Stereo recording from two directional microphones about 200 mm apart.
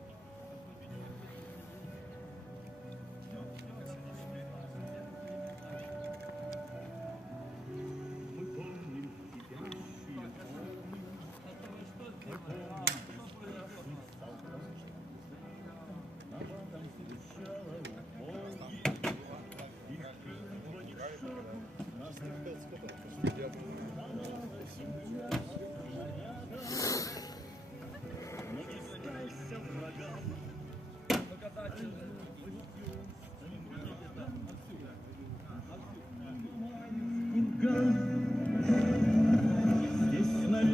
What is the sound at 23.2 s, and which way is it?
Music, 60° right (ahead or behind).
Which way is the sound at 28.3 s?
15° left (ahead or behind).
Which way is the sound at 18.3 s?
5° left (ahead or behind).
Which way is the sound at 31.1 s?
Centre (ahead or behind).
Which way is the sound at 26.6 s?
15° left (ahead or behind).